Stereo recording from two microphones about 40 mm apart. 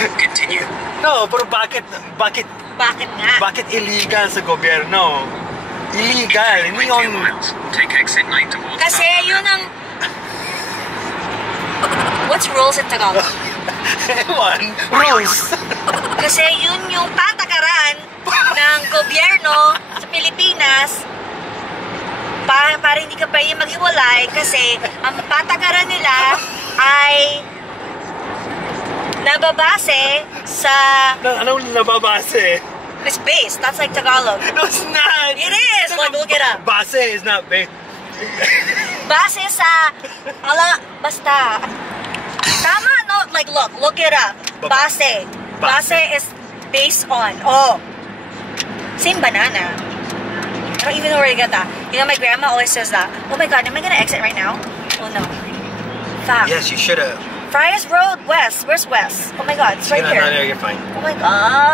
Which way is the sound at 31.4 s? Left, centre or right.
Left.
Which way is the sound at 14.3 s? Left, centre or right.
Left.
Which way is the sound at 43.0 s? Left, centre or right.
Right.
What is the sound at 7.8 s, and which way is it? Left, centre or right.
Speech, right.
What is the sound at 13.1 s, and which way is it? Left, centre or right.
Speech, right.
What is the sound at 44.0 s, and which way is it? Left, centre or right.
Speech, right.